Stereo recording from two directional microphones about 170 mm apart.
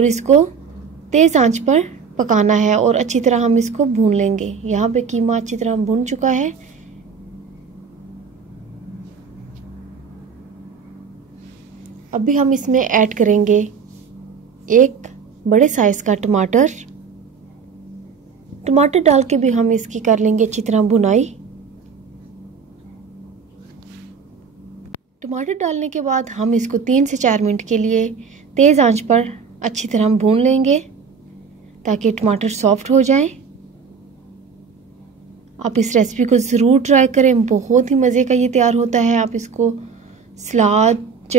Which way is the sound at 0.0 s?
45° right (ahead or behind).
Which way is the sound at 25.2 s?
45° right (ahead or behind).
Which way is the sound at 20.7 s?
40° right (ahead or behind).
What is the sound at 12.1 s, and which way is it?
A woman's voice, 50° right (ahead or behind).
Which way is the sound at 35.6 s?
45° right (ahead or behind).